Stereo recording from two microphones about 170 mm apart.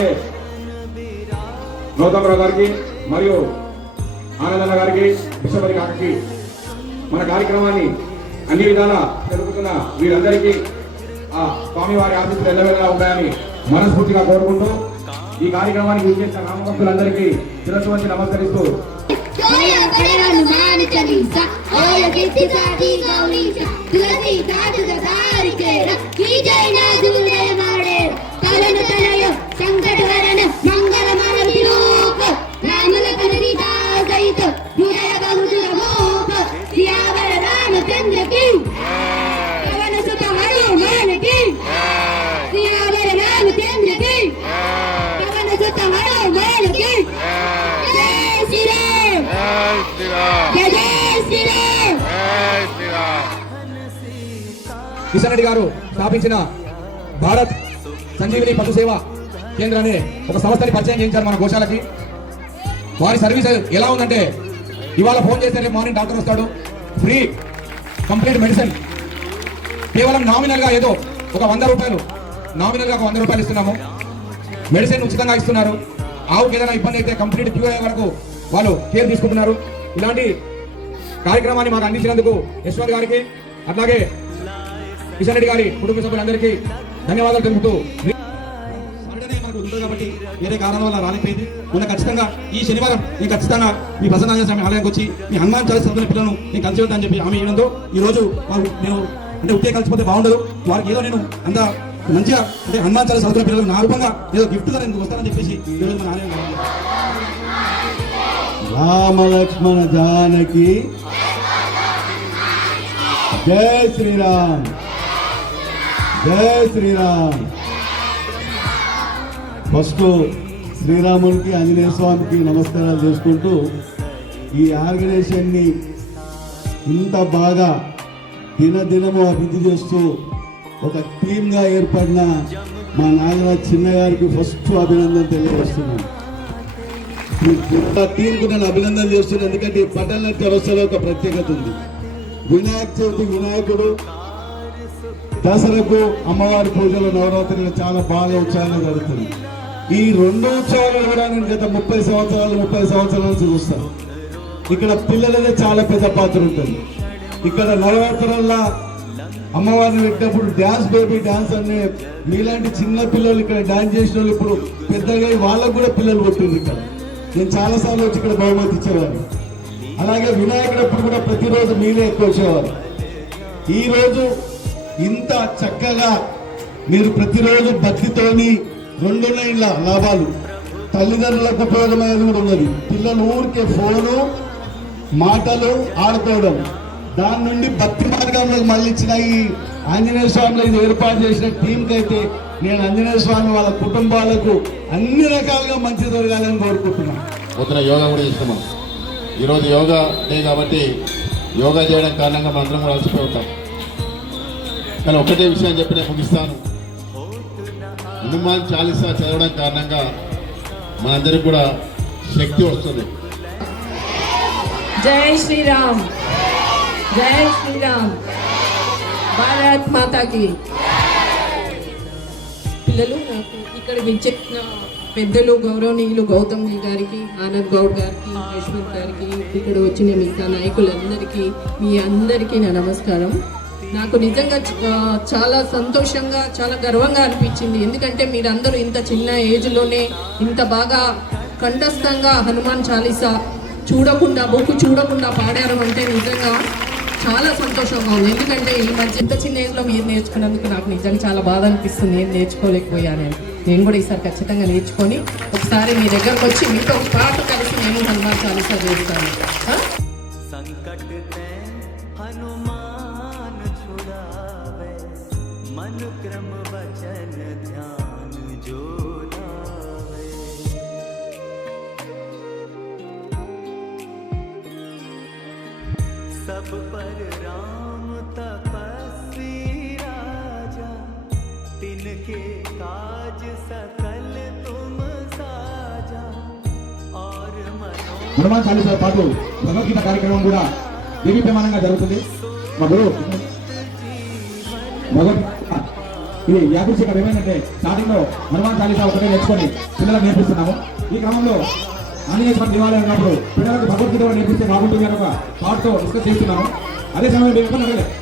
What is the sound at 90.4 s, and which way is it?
A man's voice, 40° left (ahead or behind).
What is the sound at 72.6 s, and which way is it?
Speech, 45° left (ahead or behind).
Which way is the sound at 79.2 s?
50° left (ahead or behind).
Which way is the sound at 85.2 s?
40° left (ahead or behind).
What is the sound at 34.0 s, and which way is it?
Child singing, 50° left (ahead or behind).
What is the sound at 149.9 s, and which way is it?
A man's voice, 40° left (ahead or behind).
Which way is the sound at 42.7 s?
45° left (ahead or behind).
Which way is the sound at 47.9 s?
50° left (ahead or behind).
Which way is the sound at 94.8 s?
45° left (ahead or behind).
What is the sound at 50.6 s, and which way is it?
Crowd, 50° left (ahead or behind).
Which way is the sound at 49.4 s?
Centre (ahead or behind).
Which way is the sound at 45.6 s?
40° left (ahead or behind).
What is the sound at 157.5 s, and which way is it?
A man's voice, 40° left (ahead or behind).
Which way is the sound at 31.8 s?
50° left (ahead or behind).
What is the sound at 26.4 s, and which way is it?
Music, 50° left (ahead or behind).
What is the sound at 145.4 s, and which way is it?
A man's voice, 35° left (ahead or behind).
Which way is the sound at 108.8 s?
50° left (ahead or behind).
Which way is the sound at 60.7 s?
40° left (ahead or behind).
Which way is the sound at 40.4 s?
50° left (ahead or behind).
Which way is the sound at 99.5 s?
55° left (ahead or behind).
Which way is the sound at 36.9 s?
50° left (ahead or behind).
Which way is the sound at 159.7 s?
40° left (ahead or behind).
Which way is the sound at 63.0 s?
40° left (ahead or behind).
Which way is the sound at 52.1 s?
Centre (ahead or behind).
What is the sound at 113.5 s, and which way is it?
A man's voice, 50° left (ahead or behind).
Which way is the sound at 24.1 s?
50° left (ahead or behind).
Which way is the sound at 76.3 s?
50° left (ahead or behind).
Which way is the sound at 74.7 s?
50° left (ahead or behind).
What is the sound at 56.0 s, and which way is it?
A man's voice, 45° left (ahead or behind).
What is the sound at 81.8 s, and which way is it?
A man's voice, 40° left (ahead or behind).